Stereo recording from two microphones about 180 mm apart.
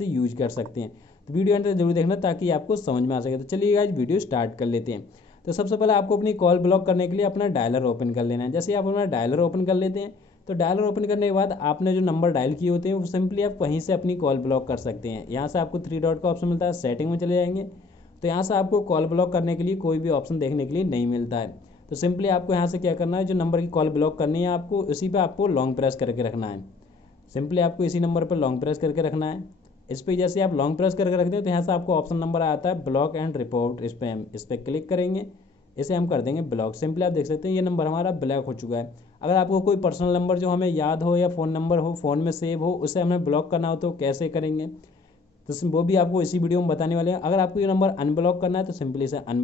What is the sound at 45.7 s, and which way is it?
Speech, 25° left (ahead or behind).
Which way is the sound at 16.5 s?
15° left (ahead or behind).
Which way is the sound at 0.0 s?
20° left (ahead or behind).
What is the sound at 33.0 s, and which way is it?
Speech, 20° left (ahead or behind).